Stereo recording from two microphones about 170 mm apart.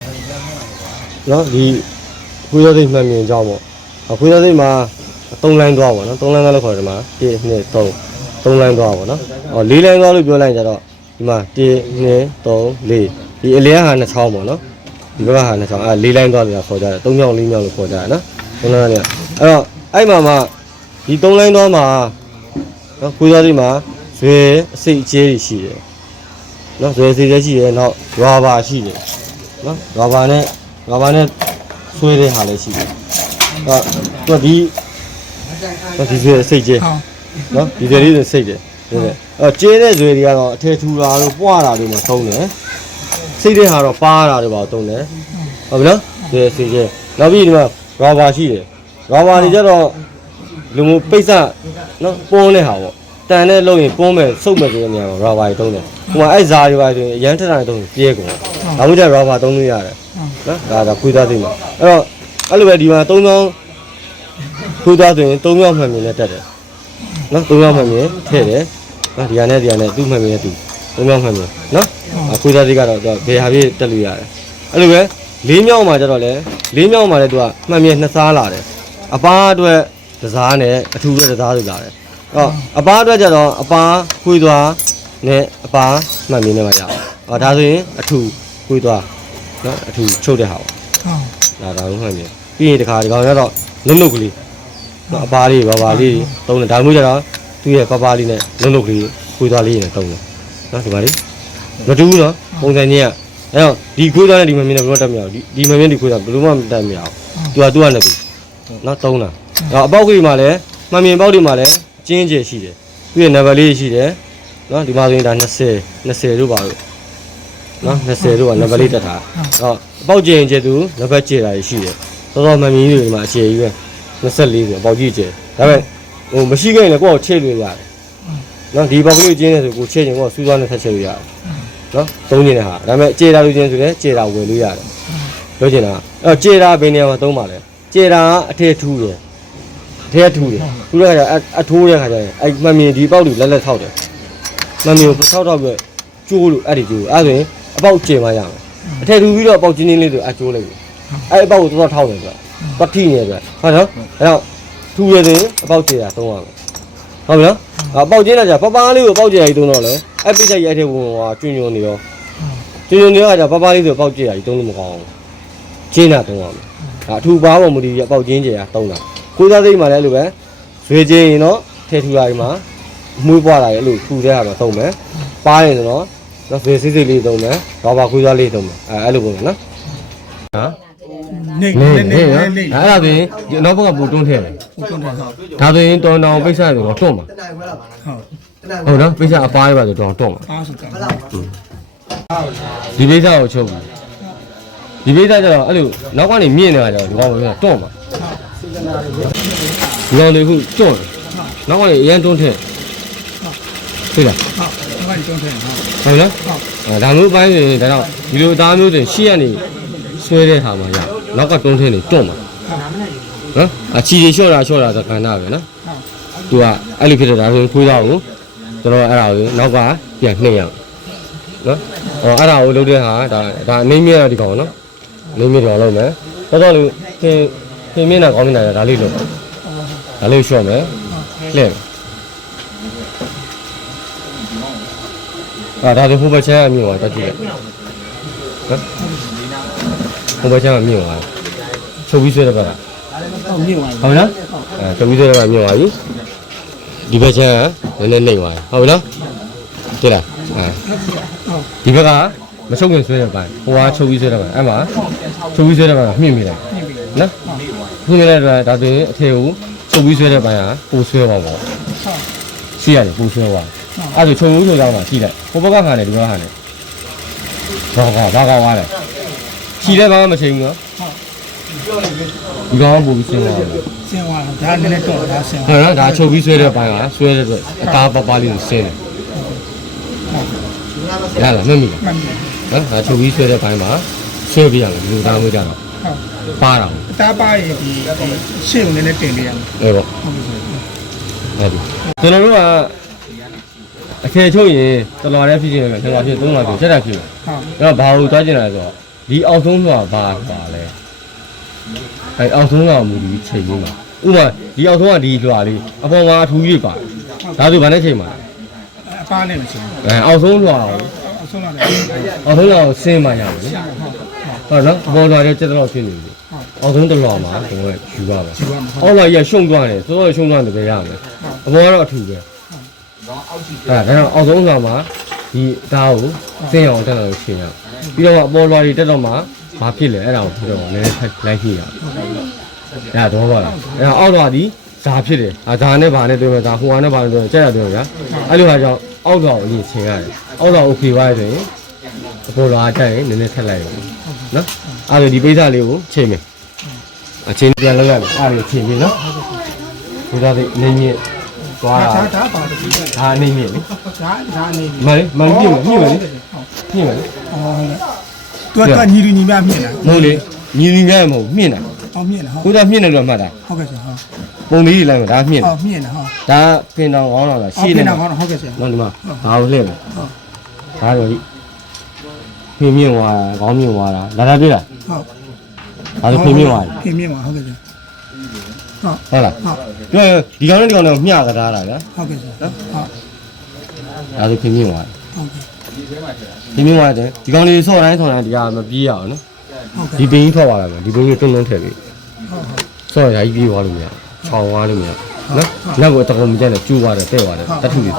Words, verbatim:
နော်ဒီခွေးတော်သိမှန်မြင်ကြောင်းပေါ့ခွေးတော်သိမှာသုံးလိုင်းသွားပေါ့နော်သုံးလိုင်းသွားလို့ခေါ်တယ်ဒီမှာတစ်နှစ်သုံးသုံးလိုင်းသွားပေါ့နော်အော်လေးလိုင်းသွားလို့ပြောလိုက်ကြတော့ဒီမှာတစ်နှစ်သုံးလေးဒီအလဲဟာနှစ်ချောင်းပေါ့နော်ဒီဘက်ကဟာနှစ်ချောင်းအဲလေးလိုင်းသွားလို့ခေါ်ကြတယ်သုံးချောင်းလေးချောင်းလို့ခေါ်ကြတယ်နော်သုံးလိုင်းလေးအဲ့တော့အဲ့မှာမှဒီသုံးလိုင်းသွားမှာနော်ခွေးတော်သိမှာဇွဲအစိတ်အကျဲရှိတယ်နော်ဇွဲစိတ်ကျဲရှိတယ်နောက်ရာဘာရှိတယ်နော်ရာဘာနဲ့ရာဘာနဲ့ဆွဲတဲ့ဟာလည်းရှိတယ်အဲတော့ဒီဒီဇွဲစိတ်ကျဲနော်ဒီဇွဲလေးစိတ်တယ်အဲကျဲတဲ့ဇွဲတွေကတော့အထည်ထူတာတို့ပွားတာတို့မှာသုံးတယ်စိတ်တဲ့ဟာတော့ပါတာတို့ပါသုံးတယ်ဟုတ်ပြီနော်ဇွဲစိတ်ကျဲနောက်ပြီးဒီမှာရာဘာရှိတယ်ရာဘာတွေကျတော့လူမျိုးပိတ်စနော်ပုံးတဲ့ဟာပေါ့တန်နဲ့လုံးရင်ပုံးမယ်စုပ်မယ်ဆိုတဲ့နေရာမှာရာဘာတွေသုံးတယ်ဟိုမှာအဲ့ဇာတွေပါဆိုရင်အရန်ထထနဲ့သုံးရင်ပြဲကုန်ဒါမှမဟုတ်ရာဘာသုံးလို့ရတယ်နော်ဒါဒါခွေးသားသိမှာအဲ့တော့အဲ့လိုပဲဒီမှာသုံးချောင်းခွေးသားဆိုရင်သုံးချောင်းမှန်မြင်နဲ့တက်တယ်နော်သုံးချောင်းမှန်မြင်ထည့်တယ်နော်ဒီဟာနဲ့ဒီဟာနဲ့သူ့မှန်မြင်နဲ့သူသုံးချောင်းမှန်မြင်နော်ခွေးသားသိကတော့ဘယ်ဟာပြည့်တက်လို့ရတယ်အဲ့လိုပဲလေးမြောက်မှာကျတော့လေလေးမြောက်မှာလည်းသူကမှန်မြင်နှစ်စားလာတယ်အပားအတွက်တစားနဲ့အထူအတွက်တစားလို့လာတယ်အော်အပားအတွက်ကျတော့အပားခွေးသွားနဲ့အပားမှန်မြင်နေမှာရအောင်ဒါဆိုရင်အထူခွေးသွားနော်အထူချုပ်တဲ့ဟာပေါ့ဟုတ်ဒါဒါမှန်မြင်ပြီးရင်တခါဒီကောင်ကျတော့လုံလုံကလေးနော်အပားလေးဘာဘာလေးတုံးတယ်ဒါမျိုးကျတော့သူ့ရဲ့ပပလေးနဲ့လုံလုံကလေးခွေးသွားလေးနဲ့တုံးတယ်နော်ဒီပါလေးမတူဘူးနော်ပုံစံချင်းကအဲ့တော့ဒီခွေးသွားနဲ့ဒီမှန်မြင်နဲ့ဘယ်လိုတက်မရအောင်ဒီဒီမှန်မြင်ဒီခွေးသွားဘယ်လိုမှမတက်မရအောင်သူကသူ့ကနေပြီနော်တုံးတာအဲ့အပေါက်ကလေးမှာလည်းမှန်မြင်ပေါက်တွေမှာလည်းကျင်းကျယ်ရှိတယ်သူ့ရဲ့ number လေးရှိတယ်နော်ဒီမှာဆိုရင်ဒါ20 20တို့ပါလို့နော်20တို့က number လေးတက်တာဟောအပေါက်ကျင်းကျယ်သူ number ကျယ်တာရှိတယ်တော်တော်မှန်မြင်တွေဒီမှာအခြေကြီးပဲ24ဆိုအပေါက်ကြီးကျယ်ဒါပေမဲ့ဟိုမရှိခဲ့ရင်လည်းကိုယ့်ကိုချဲ့လို့ရတယ်နော်ဒီပေါက်ကလေးကျင်းနေဆိုကိုချဲ့ရင်ကိုယ်စူးသွားနဲ့ထက်ချဲ့လို့ရတယ်နော်သုံးနေတဲ့ဟာဒါပေမဲ့ကျယ်တာလို့ကျင်းဆိုလည်းကျယ်တာဝယ်လို့ရတယ်ပြောချင်တာအဲ့ကျယ်တာဘယ်နေရာမှာသုံးပါလဲကျယ်တာအထည်ထူးတယ်အထည်ထူးတယ်ထူးတဲ့ခါကျအထိုးတဲ့ခါကျရင်အဲ့မှန်မြင်ဒီပေါက်တွေလက်လက်ထောက်တယ်မှန်မြင်ကိုထောက်ထောက်ပြီးကျိုးလို့အဲ့ဒီကျိုးအဲ့ဆိုရင်အပေါက်ကျယ်မှရမယ်အထည်ထူးပြီးတော့အပေါက်ကျင်းချင်းလေးတွေအကျိုးလိုက်ပြီအဲ့အပေါက်ကိုတော်တော်ထောက်တယ်ဆိုတော့ပတ်ထိနေတယ်ဟုတ်နော်အဲ့တော့ထူးရတဲ့အပေါက်ကျယ်တာသုံးရမယ်ဟုတ်ပြီနော်အပေါက်ကျင်းတာကျပပားလေးကိုအပေါက်ကျယ်ကြီးသုံးတော့လေအဲ့ပိတ်ဆိုင်ရိုက်တဲ့ဝင်ဟာကျွညွန်နေရောကျွညွန်နေရောကပပားလေးဆိုအပေါက်ကျယ်ကြီးသုံးလို့မကောင်းဘူးကျင်းတာသုံးရမယ်ဒါအထူပါပေါ်မူဒီအပေါက်ကျင်းကျယ်တာသုံးတာကိုးသားသိမ်းမှလည်းအဲ့လိုပဲဇွေကျင်းရင်တော့ထဲထူလာရင်မှမွေးပွားလာတယ်အဲ့လိုထူတဲ့ဟာတော့သုံးမယ်ပါရင်ဆိုတော့နော်ဇွေစစ်စစ်လေးသုံးမယ်ရောဘာခွေးသားလေးသုံးမယ်အဲအဲ့လိုပုံစံနော်ဟာနေနေနေနေအဲ့ဒါဆိုရင်ဒီနောက်ဘက်ကပူတွန်းထဲတယ်ပူတွန်းထဲဟုတ်ဒါဆိုရင်တော်တောင်ပိတ်ဆက်ဆိုတော့တွန်းမှာဟုတ်ဟုတ်နော်ပိတ်ဆက်အပားရပါဆိုတော့တွန်းမှာအားဆိုတော့ဒီပိတ်ဆက်ကိုချုပ်ဒီပိတ်ဆက်ကျတော့အဲ့လိုနောက်ကနေမြင့်နေတာကျတော့ဒီကောင်ကတွန်းမှာဒီကောင်လေးခုတွန်းနောက်ကနေအရန်တွန်းထဲဟုတ်လားဟုတ်နောက်ကနေတွန်းထဲဟုတ်လားဟုတ်ဒါမျိုးပိုင်းဆိုရင်ဒါတော့ဒီလိုသားမျိုးဆိုရင်ရှေ့ကနေဆွဲတဲ့ဟာမှာရနောက်ကတွန်းထဲနေတွန်းမှာနော်အချီတွေလျှော့တာလျှော့တာသက္ကန္နာပဲနော် သူကအဲ့လိုဖြစ်တဲ့ဒါဆိုခွေးသားကိုကျွန်တော်အဲ့ဒါကိုနောက်ကပြန်နှိမ့်ရအောင်နော်ဟောအဲ့ဒါကိုလုပ်တဲ့ဟာဒါဒါအနှိမ့်မြဒီကောင်နော်အနှိမ့်မြဒီကောင်လုပ်မယ်တော်တော်လေးသင်သင်မျက်နှာကောင်းမျက်နှာဒါလေးလုပ်ပါဒါလေးရှော့မယ်လှည့်อ่าဒါဆိုဟိုဘက်ချမ်းအမြင့်သွားတက်ကြည့်လိုက်နော်ဟိုဘက်ချမ်းအမြင့်သွားချုပ်ပြီးဆွဲတဲ့ဘက်ကဟုတ်မြင့်သွားဟုတ်နော်အဲချုပ်ပြီးဆွဲတဲ့ဘက်ကမြင့်သွားပြီဒီဘက်ချမ်းကနည်းနည်းနှိမ့်သွားဟုတ်ပြီနော်တိလားအဲဒီဘက်ကမချုပ်ခင်ဆွဲတဲ့ဘက်ဟိုကချုပ်ပြီးဆွဲတဲ့ဘက်အဲ့မှာချုပ်ပြီးဆွဲတဲ့ဘက်ကမြင့်မိလိုက်နော်မြင့်မိလိုက်တော့ဒါဆိုရင်အထည်ကိုချုပ်ပြီးဆွဲတဲ့ဘက်ကပိုဆွဲပါပေါ့ရှိရတယ်ပိုဆွဲပါအဲ့ဒါချုံဦးဆိုတော့မှရှိလိုက်ဟိုဘက်ကခါနေဒီဘက်ကခါနေဘာကဘာကဝါလဲခြီလဲဘာမှမချိန်ဘူးနော်ဒီကောင်ပို့ပြီးဆင်းသွားတယ်ဆင်းသွားတာဒါနည်းနည်းတော့ဒါဆင်းသွားဟုတ်နော်ဒါချုပ်ပြီးဆွဲတဲ့ပိုင်းကဆွဲတဲ့အတွက်အသားပပလေးကိုဆင်းတယ်ရလားမမိလားနော်ဒါချုပ်ပြီးဆွဲတဲ့ပိုင်းမှာဆွဲပြရမယ်ဒီလိုသားမျိုးကြတော့ဟုတ်ပါတာအသားပါရင်ဒီရှေ့ကိုနည်းနည်းတင်ပြရမယ်အေးပေါ့ဟုတ်ပြီကျွန်တော်တို့ကအထည်ချုပ်ရင်တော်တော်လေးဖြစ်နေတယ်ကျွန်တော်ဖြစ်သုံးပါပြီချက်တက်ဖြစ်ဟုတ်အဲ့တော့ဘာလို့တွားကျင်လာလဲဆိုတော့ဒီအောက်ဆုံးဆိုတာဘာပါလဲအဲအောက်ဆုံးကမူပြီးချိန်ပြီးမှာဥပမာဒီအောက်ဆုံးကဒီလွှာလေးအပေါ်မှာအထူးကြီးပါတယ်ဒါဆိုဘာနဲ့ချိန်မှာအပားနဲ့မချိန်ဘူးအဲအောက်ဆုံးလွှာကိုအောက်ဆုံးလွှာနဲ့အောက်ဆုံးလွှာကိုဆင်းမှရမယ်ဟုတ်ဟုတ်နော်အပေါ်လွှာလေးချက်တော့ဖြစ်နေပြီအောက်ဆုံးတစ်လွှာမှာကျွန်တော်ယူရမယ်အောက်လွှာကြီးကရှုံသွားတယ်ဆိုတော့ရှုံသွားတယ်ပဲရမယ်အပေါ်ကတော့အထူးပဲအဲဒါတော့အောက်ဆုံးကမှဒီဒါကိုစင်းအောင်တက်လို့ရှင်းရပြီးတော့အပေါ်လွှာတွေတက်တော့မှဘာဖြစ်လဲအဲ့ဒါကိုပြီးတော့လည်းလိုက်ကြည့်ရအဲ့ဒါတော့ပါလားအဲ့တော့အောက်လွှာဒီဇာဖြစ်တယ်အာဇာနဲ့ဘာနဲ့တွေ့မယ်ဇာဟိုဟာနဲ့ဘာနဲ့တွေ့မယ်ကြက်ရတွေ့မယ်ဗျာအဲ့လိုဟာကြောင့်အောက်လွှာကိုအရင်ရှင်းရတယ်အောက်လွှာ okay ပါဆိုရင်အပေါ်လွှာတက်ရင်နည်းနည်းထက်လိုက်ရအောင်နော်အဲ့ဒါဒီပိဿလေးကိုချိန်မယ်အချိန်ပြန်လောက်ရတယ်အဲ့ဒါချိန်ပြီနော်ဒီသားလေးနည်းနည်းသွားတာဒါပါတတိယဒါအနေမြင့်လေဒါဒါအနေမြင့်မလေးမမြင့်မြင့်မယ်လေမြင့်မယ်လေအော်သူကညီလူညီမမြင့်တာမဟုတ်လေညီလူညီမမဟုတ်မြင့်တာဟောမြင့်တာဟုတ်ကိုကမြင့်တယ်လို့မှတ်တာဟုတ်ကဲ့ဆရာဟုတ်ပုံလေးလိုက်မှာဒါမြင့်ဟုတ်မြင့်တာဟုတ်ဒါပင်တော်ကောင်းတော့လားရှင်းနေပင်တော်ကောင်းတော့ဟုတ်ကဲ့ဆရာနော်ဒီမှာဘာလို့လှည့်လဲဟုတ်ဒါတော့ဒီဖင်မြင့်သွားတာခေါင်းမြင့်သွားတာလာတာတွေ့လားဟုတ်ဒါဆိုဖင်မြင့်သွားတယ်ဖင်မြင့်သွားဟုတ်ကဲ့ဆရာဟုတ်လားဟုတ်ဒီကောင်နဲ့ဒီကောင်နဲ့မျှကထားတာဗျာဟုတ်ကဲ့ဆရာဟုတ်ဒါဆိုပြင်းပြင်းသွားဟုတ်ကဲ့ပြင်းပြင်းသွားတယ်ဒီကောင်လေးဆော့တိုင်းဆော့တိုင်းဒီကမပြေးရအောင်နော်ဟုတ်ကဲ့ဒီဘင်းကြီးထွက်သွားတာဗျာဒီဘင်းကြီးတွန်းတွန်းထည့်ပြီးဟုတ်ဟုတ်ဆော့ရကြီးပြေးသွားလို့မရချောင်းသွားလို့မရနော်နောက်ကိုတကုံမကျက်နဲ့ကျိုးသွားတယ်တဲ့သွားတယ်တတ်ထု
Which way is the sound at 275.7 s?
65° left (ahead or behind).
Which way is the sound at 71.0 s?
5° right (ahead or behind).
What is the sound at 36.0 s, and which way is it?
Speech, 10° right (ahead or behind).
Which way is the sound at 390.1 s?
55° left (ahead or behind).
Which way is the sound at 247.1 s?
45° left (ahead or behind).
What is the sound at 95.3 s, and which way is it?
Speech, centre (ahead or behind).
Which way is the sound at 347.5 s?
90° left.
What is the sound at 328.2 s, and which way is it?
Speech, 85° left.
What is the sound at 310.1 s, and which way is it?
Speech, 90° left.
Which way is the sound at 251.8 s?
80° left.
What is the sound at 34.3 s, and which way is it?
Speech, 30° right (ahead or behind).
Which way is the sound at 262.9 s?
90° left.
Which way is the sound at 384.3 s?
60° left (ahead or behind).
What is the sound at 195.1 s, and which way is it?
Speech, 90° left.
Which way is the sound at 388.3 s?
30° left (ahead or behind).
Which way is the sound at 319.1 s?
90° left.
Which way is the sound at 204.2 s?
90° left.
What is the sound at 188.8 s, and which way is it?
Speech, 90° left.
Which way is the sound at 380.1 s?
55° left (ahead or behind).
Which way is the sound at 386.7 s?
55° left (ahead or behind).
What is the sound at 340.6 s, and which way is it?
Speech, 90° left.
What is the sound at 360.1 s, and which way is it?
Speech, 65° left (ahead or behind).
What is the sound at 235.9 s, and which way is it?
A man's voice, 65° left (ahead or behind).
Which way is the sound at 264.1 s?
85° left.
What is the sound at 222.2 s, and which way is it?
Speech, 85° left.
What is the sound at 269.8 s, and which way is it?
Speech, 90° left.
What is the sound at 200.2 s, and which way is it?
Speech, 90° left.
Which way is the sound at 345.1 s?
85° left.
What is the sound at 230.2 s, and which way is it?
A man's voice, 80° left.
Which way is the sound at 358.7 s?
90° left.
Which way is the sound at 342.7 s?
90° left.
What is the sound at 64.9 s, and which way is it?
Speech, 5° right (ahead or behind).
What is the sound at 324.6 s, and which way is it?
Speech, 90° left.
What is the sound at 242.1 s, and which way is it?
A man's voice, 70° left (ahead or behind).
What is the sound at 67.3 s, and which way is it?
Speech, 5° right (ahead or behind).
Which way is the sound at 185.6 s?
90° left.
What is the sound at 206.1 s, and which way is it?
Speech, 90° left.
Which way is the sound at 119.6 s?
5° right (ahead or behind).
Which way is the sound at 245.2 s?
70° left (ahead or behind).